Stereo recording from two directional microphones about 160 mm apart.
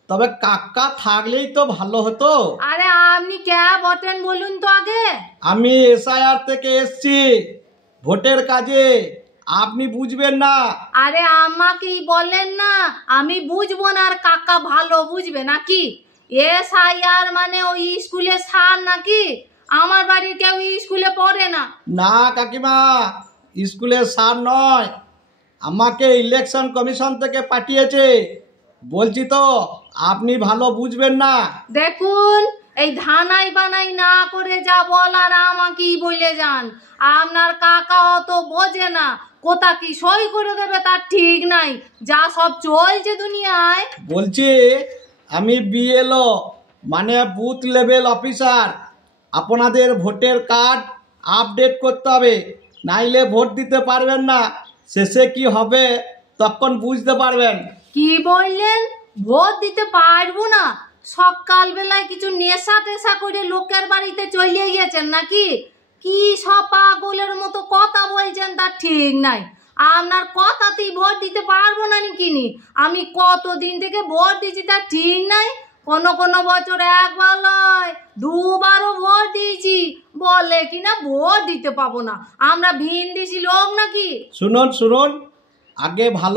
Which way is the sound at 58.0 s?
15° left (ahead or behind).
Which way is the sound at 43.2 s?
15° left (ahead or behind).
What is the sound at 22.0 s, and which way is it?
Speech, 30° right (ahead or behind).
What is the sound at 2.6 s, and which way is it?
Speech, 15° left (ahead or behind).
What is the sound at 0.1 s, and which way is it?
Speech, 30° right (ahead or behind).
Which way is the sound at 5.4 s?
30° right (ahead or behind).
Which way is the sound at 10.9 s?
15° left (ahead or behind).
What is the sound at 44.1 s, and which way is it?
Speech, 30° right (ahead or behind).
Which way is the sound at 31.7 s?
15° left (ahead or behind).